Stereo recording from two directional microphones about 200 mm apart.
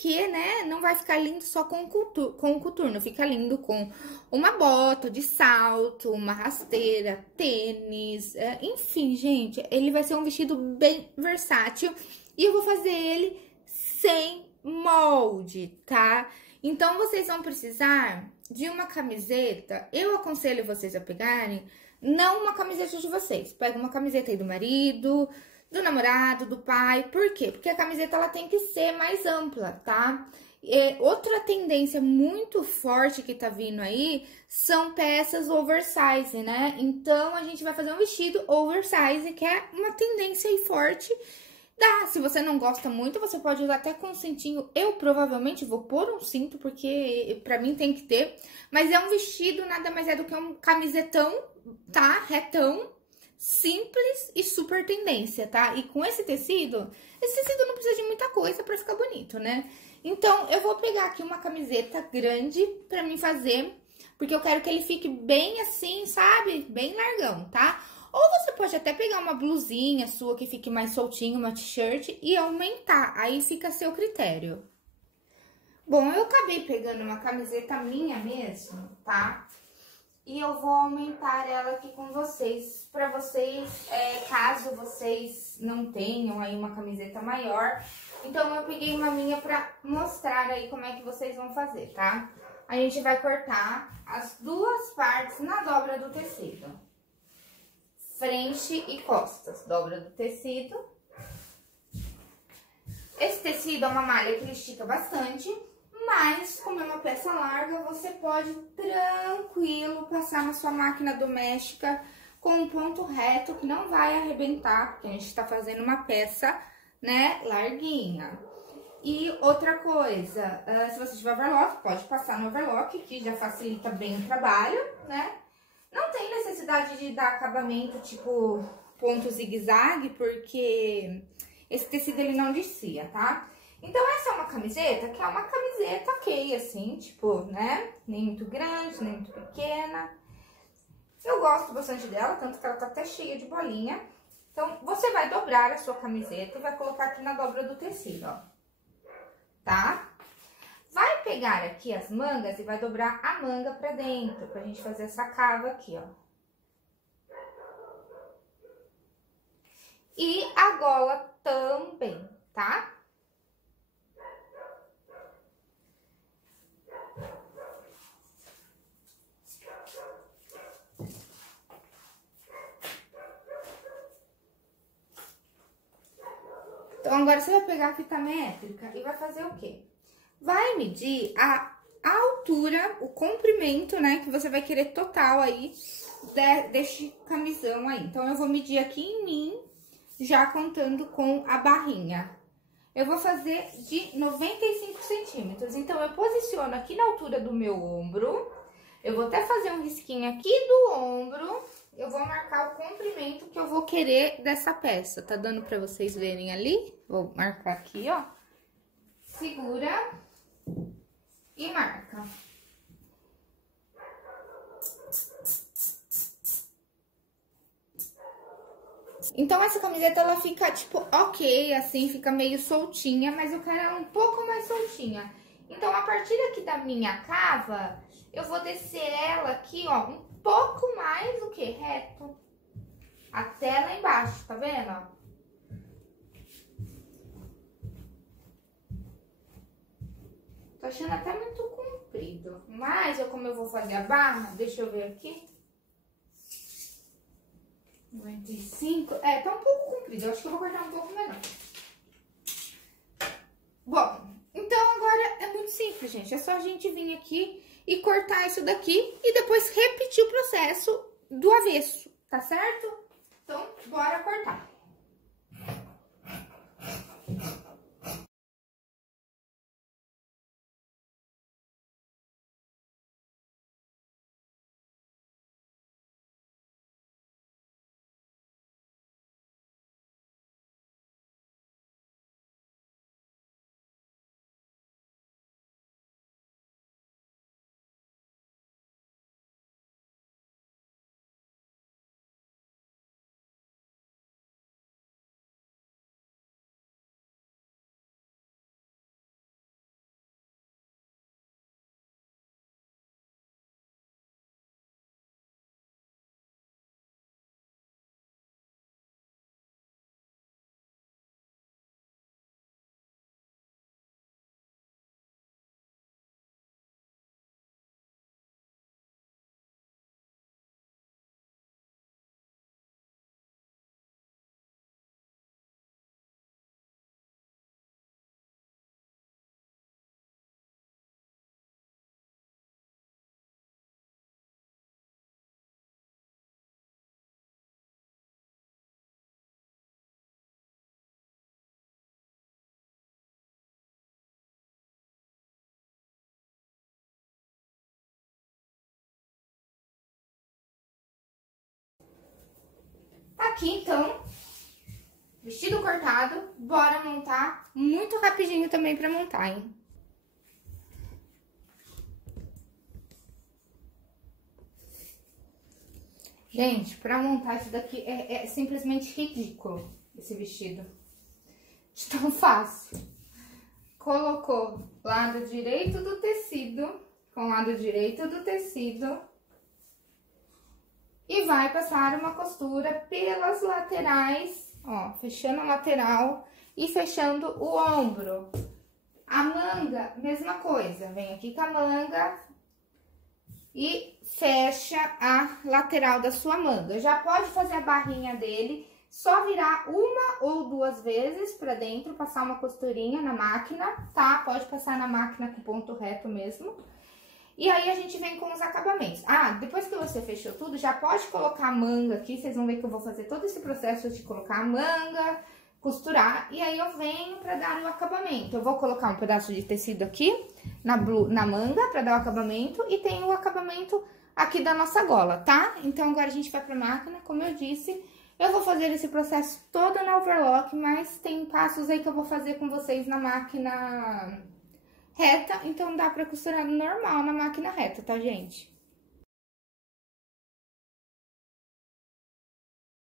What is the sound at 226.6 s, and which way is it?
A woman's voice, centre (ahead or behind).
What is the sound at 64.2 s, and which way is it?
A woman's voice, 30° right (ahead or behind).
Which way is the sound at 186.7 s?
50° right (ahead or behind).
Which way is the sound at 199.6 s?
Centre (ahead or behind).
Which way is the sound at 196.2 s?
5° right (ahead or behind).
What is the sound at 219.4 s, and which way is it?
A woman's voice, 30° right (ahead or behind).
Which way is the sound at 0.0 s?
45° right (ahead or behind).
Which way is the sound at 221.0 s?
45° right (ahead or behind).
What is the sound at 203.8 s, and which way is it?
A woman's voice, 40° right (ahead or behind).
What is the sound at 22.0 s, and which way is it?
A woman's voice, 30° right (ahead or behind).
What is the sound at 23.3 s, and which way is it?
A woman's voice, 30° right (ahead or behind).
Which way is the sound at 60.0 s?
25° right (ahead or behind).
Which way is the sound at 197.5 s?
Centre (ahead or behind).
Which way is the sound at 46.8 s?
35° right (ahead or behind).